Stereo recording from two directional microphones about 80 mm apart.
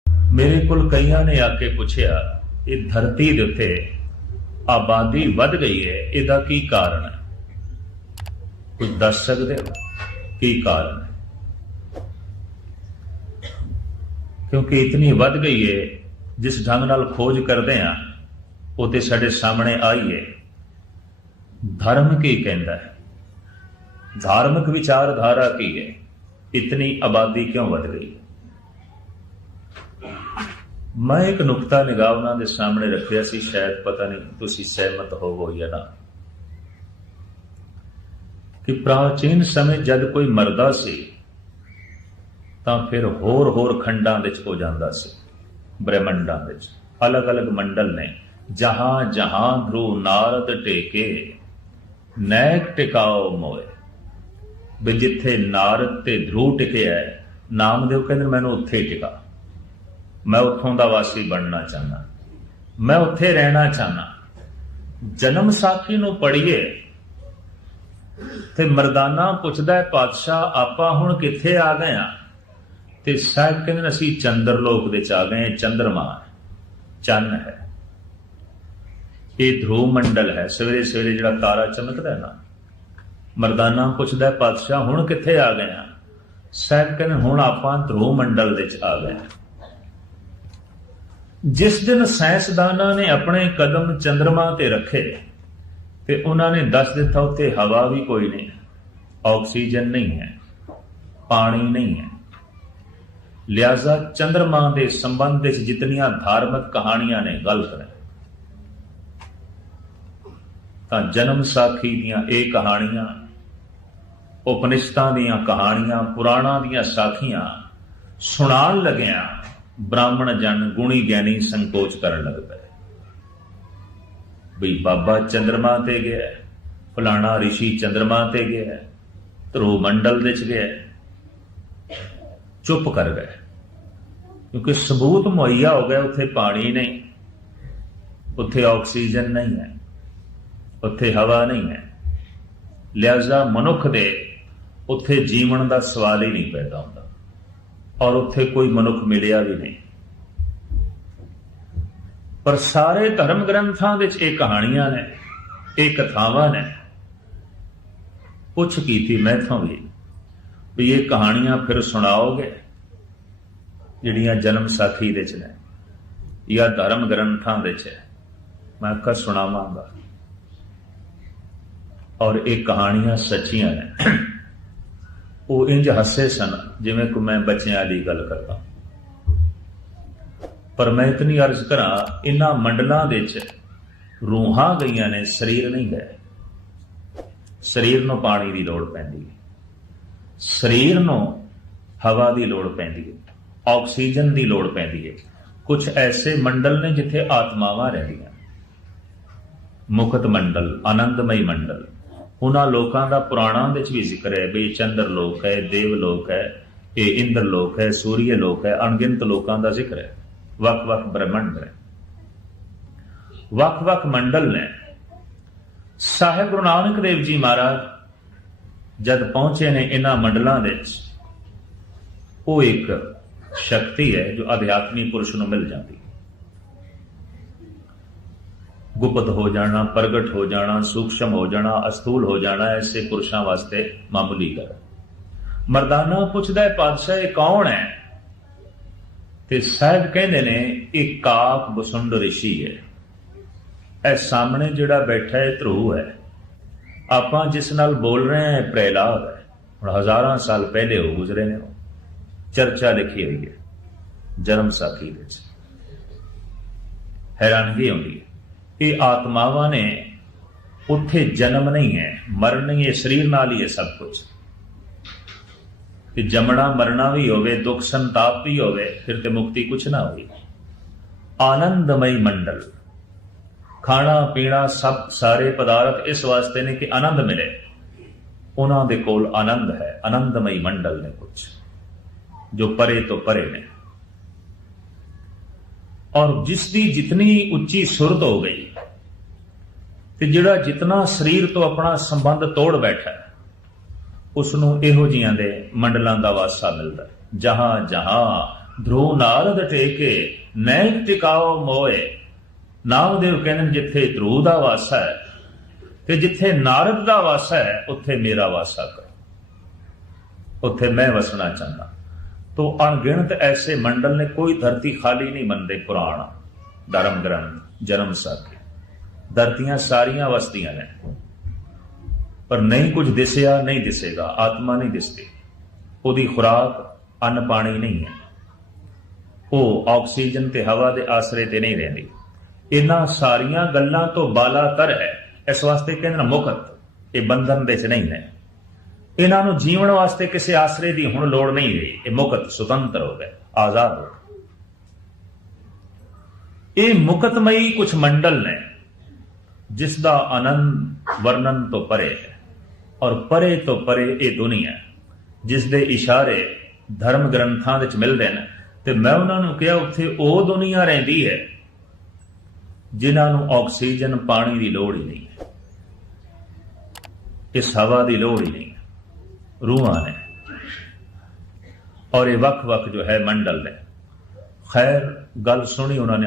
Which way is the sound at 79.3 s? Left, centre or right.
Centre.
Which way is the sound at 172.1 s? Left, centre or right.
Right.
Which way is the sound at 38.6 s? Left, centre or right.
Right.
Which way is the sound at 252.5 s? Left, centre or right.
Right.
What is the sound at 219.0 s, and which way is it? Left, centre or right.
A man's voice, right.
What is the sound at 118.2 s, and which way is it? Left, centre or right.
A man's voice, right.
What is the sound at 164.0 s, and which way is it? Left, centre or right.
A man's voice, right.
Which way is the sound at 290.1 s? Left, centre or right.
Right.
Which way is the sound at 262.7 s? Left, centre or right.
Centre.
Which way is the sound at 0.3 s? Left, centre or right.
Right.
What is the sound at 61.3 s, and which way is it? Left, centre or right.
Speech, right.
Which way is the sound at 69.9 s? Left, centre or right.
Right.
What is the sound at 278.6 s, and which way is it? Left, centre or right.
A man's voice, right.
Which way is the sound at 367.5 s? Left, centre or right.
Right.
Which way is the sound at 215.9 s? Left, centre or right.
Right.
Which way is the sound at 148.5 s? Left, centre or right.
Right.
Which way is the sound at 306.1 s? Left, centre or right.
Right.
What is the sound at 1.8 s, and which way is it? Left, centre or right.
A man's voice, centre.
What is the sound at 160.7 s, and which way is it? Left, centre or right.
A man's voice, right.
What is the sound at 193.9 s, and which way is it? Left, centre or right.
Speech, right.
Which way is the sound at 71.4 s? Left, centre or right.
Right.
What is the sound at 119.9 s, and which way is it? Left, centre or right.
A man's voice, centre.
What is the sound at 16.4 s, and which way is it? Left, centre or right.
A man's voice, right.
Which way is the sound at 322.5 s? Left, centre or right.
Right.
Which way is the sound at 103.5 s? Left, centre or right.
Right.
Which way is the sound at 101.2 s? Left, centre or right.
Right.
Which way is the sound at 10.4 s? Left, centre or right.
Right.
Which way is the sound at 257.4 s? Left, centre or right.
Right.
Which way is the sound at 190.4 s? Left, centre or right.
Right.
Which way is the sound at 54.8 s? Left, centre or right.
Right.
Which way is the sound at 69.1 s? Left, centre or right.
Centre.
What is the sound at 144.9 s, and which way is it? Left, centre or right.
A man's voice, right.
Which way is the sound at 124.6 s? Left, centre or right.
Right.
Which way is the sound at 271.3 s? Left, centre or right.
Right.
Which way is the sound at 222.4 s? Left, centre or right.
Right.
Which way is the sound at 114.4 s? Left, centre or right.
Right.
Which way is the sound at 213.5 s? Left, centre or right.
Right.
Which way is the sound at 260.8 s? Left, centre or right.
Right.